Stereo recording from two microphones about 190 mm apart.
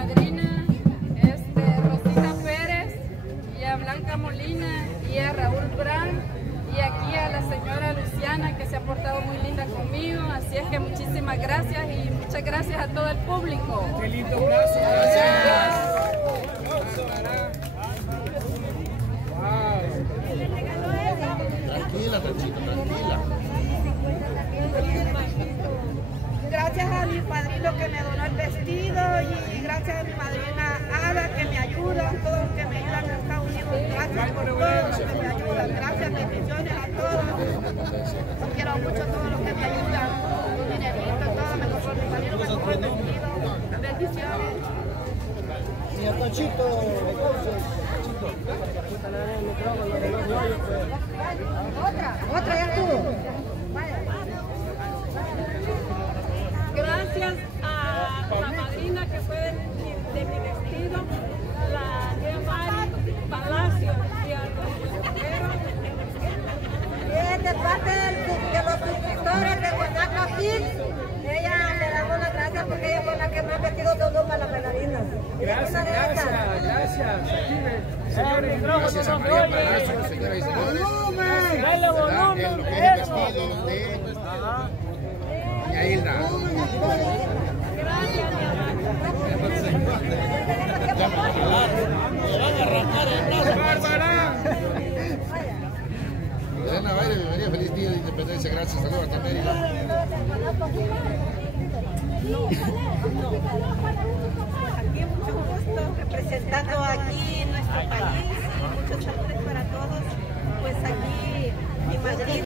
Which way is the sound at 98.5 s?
55° left (ahead or behind).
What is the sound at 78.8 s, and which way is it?
Speech, 50° left (ahead or behind).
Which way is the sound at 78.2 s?
20° left (ahead or behind).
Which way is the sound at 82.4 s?
45° left (ahead or behind).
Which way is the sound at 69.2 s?
5° right (ahead or behind).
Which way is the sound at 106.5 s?
10° right (ahead or behind).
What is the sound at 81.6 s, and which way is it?
Speech, 25° left (ahead or behind).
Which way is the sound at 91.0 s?
35° left (ahead or behind).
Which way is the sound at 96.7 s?
55° left (ahead or behind).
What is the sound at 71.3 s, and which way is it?
Vehicle, 5° right (ahead or behind).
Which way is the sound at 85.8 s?
50° left (ahead or behind).